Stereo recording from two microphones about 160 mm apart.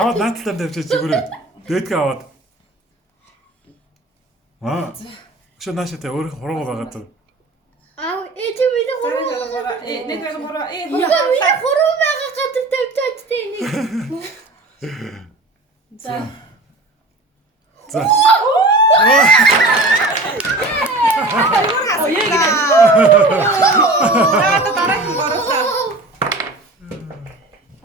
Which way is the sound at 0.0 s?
Centre (ahead or behind).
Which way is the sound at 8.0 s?
10° left (ahead or behind).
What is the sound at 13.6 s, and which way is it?
A man's voice, centre (ahead or behind).